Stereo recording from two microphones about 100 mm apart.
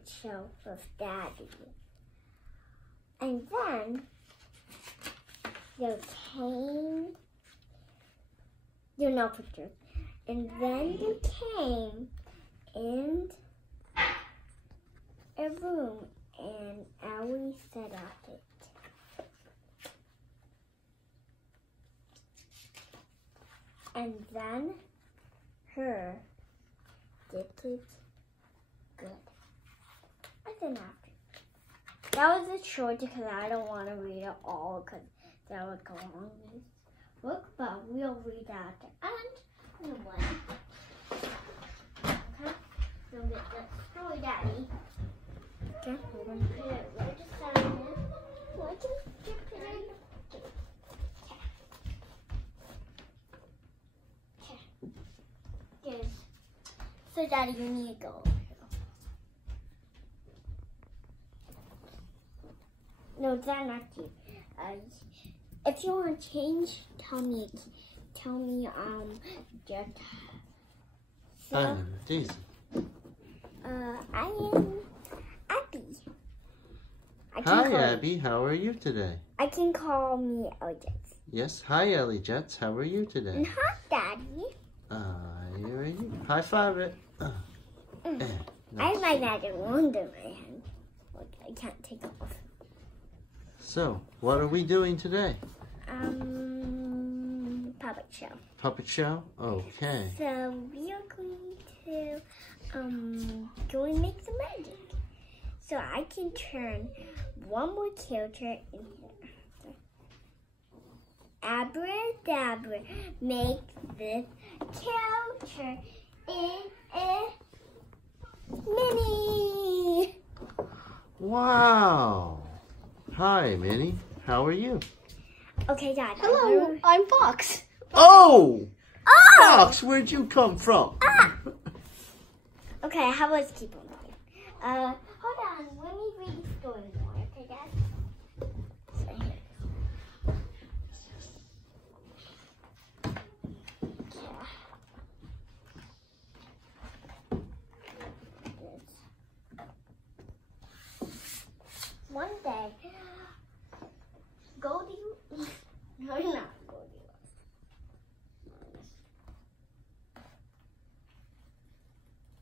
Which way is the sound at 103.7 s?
10° right (ahead or behind).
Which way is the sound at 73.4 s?
20° left (ahead or behind).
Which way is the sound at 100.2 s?
15° left (ahead or behind).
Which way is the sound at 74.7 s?
5° left (ahead or behind).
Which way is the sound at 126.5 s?
Centre (ahead or behind).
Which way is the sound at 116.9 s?
Centre (ahead or behind).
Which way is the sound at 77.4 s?
25° left (ahead or behind).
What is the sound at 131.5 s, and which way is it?
Laughter, 30° left (ahead or behind).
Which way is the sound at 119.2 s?
30° left (ahead or behind).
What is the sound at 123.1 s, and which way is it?
Speech, 20° left (ahead or behind).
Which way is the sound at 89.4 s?
30° left (ahead or behind).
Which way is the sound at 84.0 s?
Centre (ahead or behind).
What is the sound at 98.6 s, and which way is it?
A child's voice, 30° left (ahead or behind).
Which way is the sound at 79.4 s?
15° right (ahead or behind).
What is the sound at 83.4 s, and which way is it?
A woman's voice, 15° left (ahead or behind).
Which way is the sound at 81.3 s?
30° left (ahead or behind).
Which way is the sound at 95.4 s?
Centre (ahead or behind).